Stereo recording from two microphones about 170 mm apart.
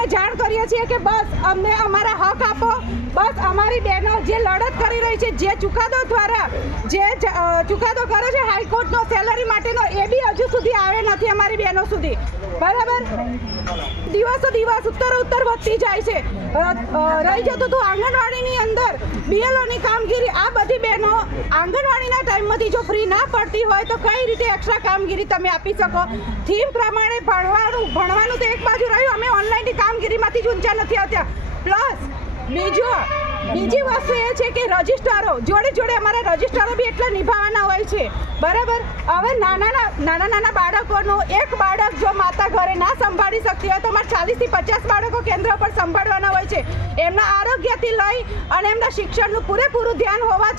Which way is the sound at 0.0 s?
30° right (ahead or behind).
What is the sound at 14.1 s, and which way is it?
Speech, 30° right (ahead or behind).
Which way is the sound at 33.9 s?
30° right (ahead or behind).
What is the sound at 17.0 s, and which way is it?
A woman's voice, 30° right (ahead or behind).